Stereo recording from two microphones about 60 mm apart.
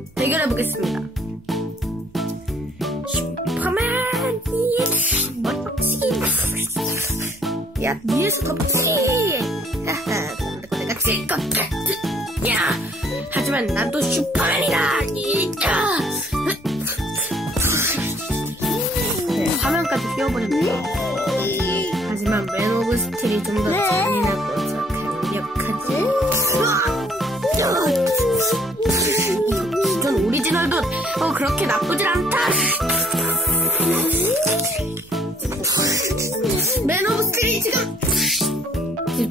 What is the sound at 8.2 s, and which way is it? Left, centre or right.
Speech, right.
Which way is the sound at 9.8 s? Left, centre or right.
Right.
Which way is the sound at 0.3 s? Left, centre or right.
Right.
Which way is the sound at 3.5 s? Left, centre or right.
Right.